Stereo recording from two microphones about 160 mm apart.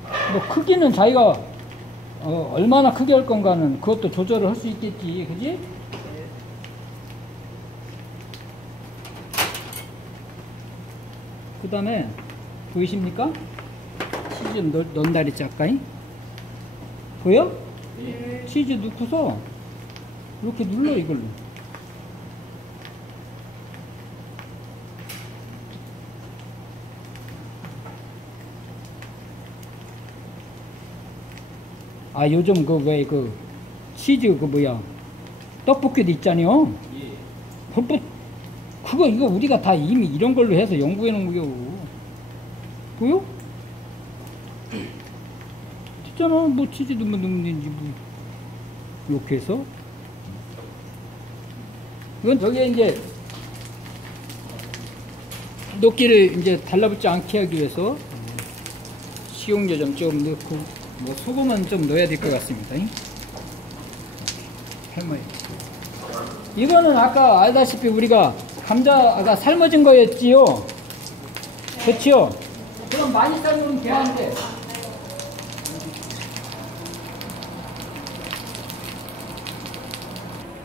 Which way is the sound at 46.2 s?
40° left (ahead or behind).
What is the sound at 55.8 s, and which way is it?
Speech, 55° left (ahead or behind).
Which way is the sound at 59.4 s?
35° left (ahead or behind).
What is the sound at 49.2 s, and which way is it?
Speech, 45° left (ahead or behind).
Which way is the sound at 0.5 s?
30° left (ahead or behind).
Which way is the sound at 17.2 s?
45° left (ahead or behind).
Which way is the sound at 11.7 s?
50° left (ahead or behind).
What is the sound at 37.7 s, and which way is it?
A woman's voice, 50° left (ahead or behind).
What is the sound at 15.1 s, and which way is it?
Speech, 50° left (ahead or behind).